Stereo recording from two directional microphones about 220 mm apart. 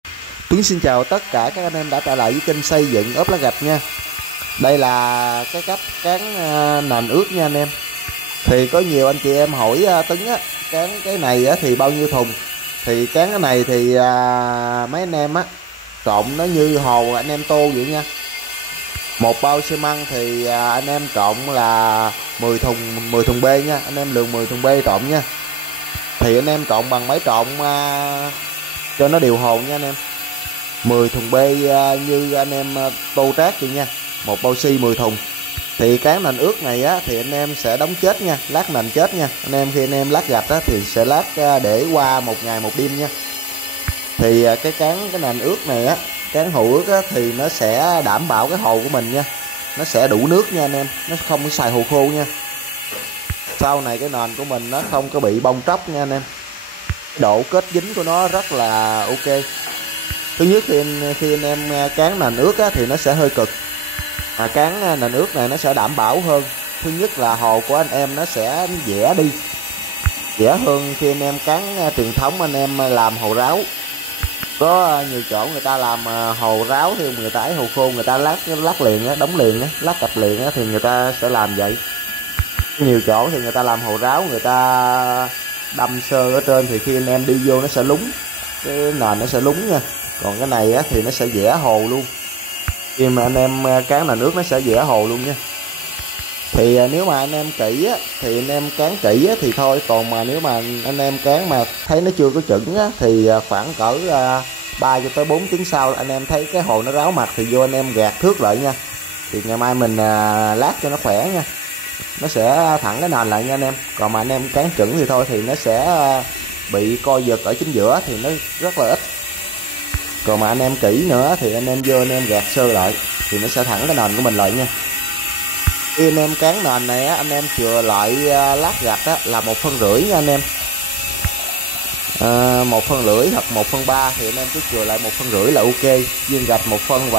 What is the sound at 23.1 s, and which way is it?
Speech, 25° right (ahead or behind).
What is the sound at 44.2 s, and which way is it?
Speech, 25° right (ahead or behind).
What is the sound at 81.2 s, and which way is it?
Speech, 25° right (ahead or behind).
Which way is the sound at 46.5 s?
25° right (ahead or behind).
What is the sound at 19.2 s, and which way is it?
Speech, 25° right (ahead or behind).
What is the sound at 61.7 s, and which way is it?
Speech, 25° right (ahead or behind).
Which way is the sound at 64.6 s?
30° right (ahead or behind).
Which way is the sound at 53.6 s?
30° right (ahead or behind).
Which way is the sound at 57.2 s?
40° right (ahead or behind).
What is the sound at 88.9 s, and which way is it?
Speech, 20° right (ahead or behind).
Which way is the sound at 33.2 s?
25° right (ahead or behind).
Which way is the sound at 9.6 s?
25° right (ahead or behind).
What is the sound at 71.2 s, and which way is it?
Speech, 20° right (ahead or behind).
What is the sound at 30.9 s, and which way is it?
Speech, 25° right (ahead or behind).